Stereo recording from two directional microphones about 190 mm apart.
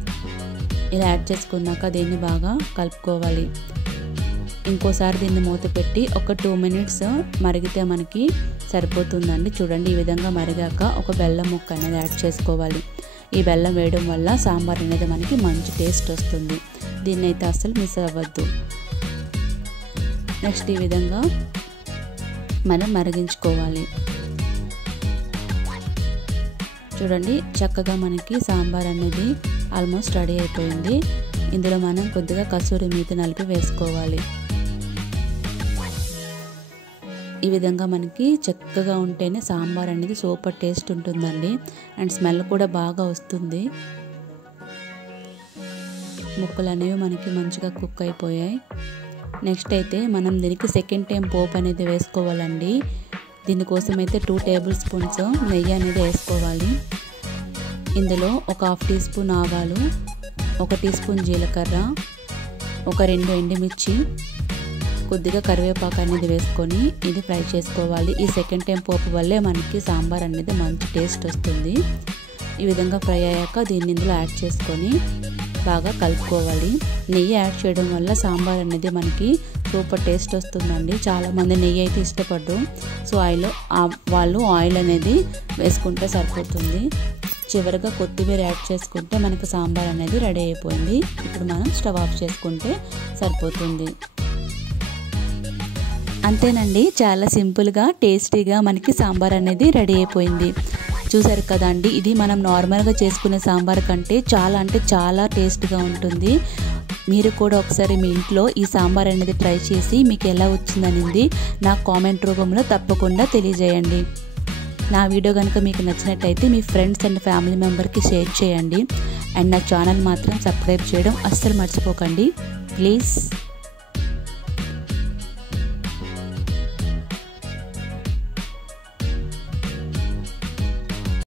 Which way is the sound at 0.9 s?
40° right (ahead or behind).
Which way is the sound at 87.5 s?
30° right (ahead or behind).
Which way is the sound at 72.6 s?
40° right (ahead or behind).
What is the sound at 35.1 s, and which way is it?
Music, centre (ahead or behind).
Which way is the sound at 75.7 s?
45° right (ahead or behind).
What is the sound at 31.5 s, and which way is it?
Speech, 40° right (ahead or behind).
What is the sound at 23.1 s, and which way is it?
Speech, centre (ahead or behind).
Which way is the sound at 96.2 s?
55° right (ahead or behind).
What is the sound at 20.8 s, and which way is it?
Speech, 40° right (ahead or behind).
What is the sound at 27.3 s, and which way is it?
Speech, 40° right (ahead or behind).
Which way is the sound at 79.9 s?
40° right (ahead or behind).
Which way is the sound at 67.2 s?
40° right (ahead or behind).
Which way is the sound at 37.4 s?
40° right (ahead or behind).